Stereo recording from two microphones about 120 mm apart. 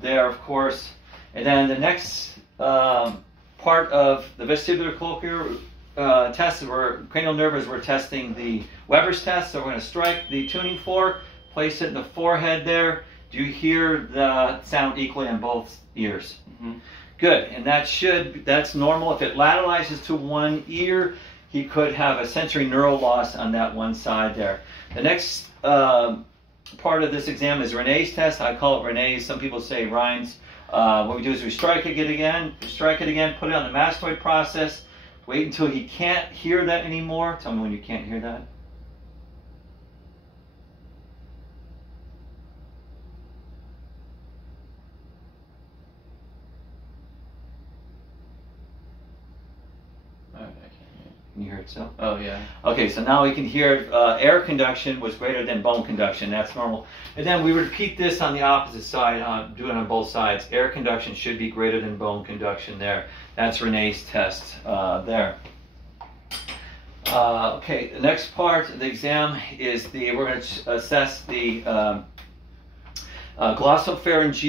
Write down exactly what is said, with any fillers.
there, of course. And then the next um, part of the vestibular cochlear uh, test, where cranial nerve, is we're testing the Weber's test. So we're going to strike the tuning fork, place it in the forehead there. Do you hear the sound equally on both ears? Mm-hmm. Good, and that should, that's normal. If it lateralizes to one ear, he could have a sensory neural loss on that one side there. The next uh, part of this exam is Renee's test. I call it Renee's. Some people say Ryan's. Uh, what we do is we strike it again, strike it again, put it on the mastoid process, wait until he can't hear that anymore. Tell me when you can't hear that. Can you hear it still? Oh, yeah. Okay, so now we can hear uh, air conduction was greater than bone conduction. That's normal. And then we repeat this on the opposite side, uh, do it on both sides. Air conduction should be greater than bone conduction there. That's Renee's test uh, there. Uh, okay, the next part of the exam is the, we're going to assess the um, uh, glossopharyngeal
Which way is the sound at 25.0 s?
25° left (ahead or behind).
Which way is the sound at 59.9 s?
20° left (ahead or behind).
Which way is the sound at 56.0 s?
25° left (ahead or behind).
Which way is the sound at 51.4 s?
25° left (ahead or behind).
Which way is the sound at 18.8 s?
25° left (ahead or behind).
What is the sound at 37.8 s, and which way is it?
Speech, 25° left (ahead or behind).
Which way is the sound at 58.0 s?
20° left (ahead or behind).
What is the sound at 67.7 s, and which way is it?
Speech, 25° left (ahead or behind).